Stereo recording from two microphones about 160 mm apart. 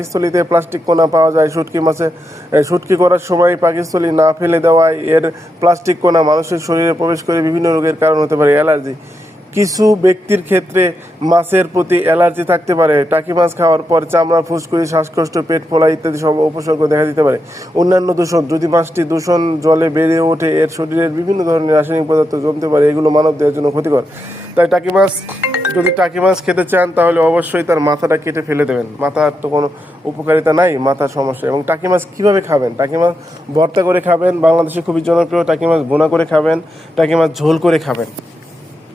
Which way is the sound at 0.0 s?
20° right (ahead or behind).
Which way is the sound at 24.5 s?
5° right (ahead or behind).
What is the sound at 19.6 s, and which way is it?
A man's voice, 20° right (ahead or behind).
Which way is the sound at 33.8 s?
10° right (ahead or behind).